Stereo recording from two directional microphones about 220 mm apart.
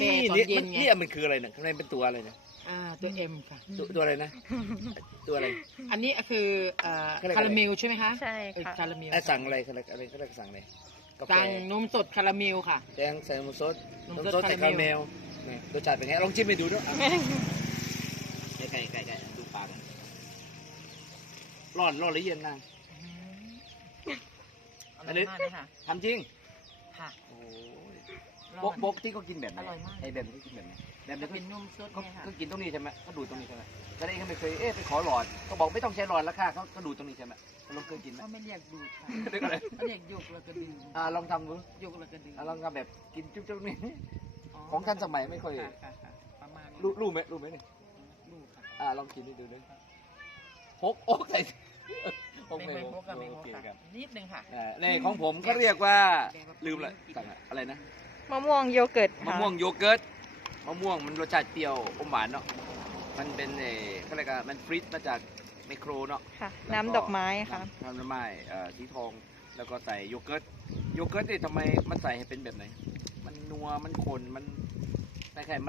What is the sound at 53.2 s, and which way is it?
Speech, 30° left (ahead or behind).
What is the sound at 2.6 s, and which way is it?
Speech, 30° right (ahead or behind).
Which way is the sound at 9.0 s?
35° left (ahead or behind).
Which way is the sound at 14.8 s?
35° left (ahead or behind).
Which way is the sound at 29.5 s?
10° right (ahead or behind).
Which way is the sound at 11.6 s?
35° right (ahead or behind).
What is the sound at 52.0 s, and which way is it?
Cat, 25° left (ahead or behind).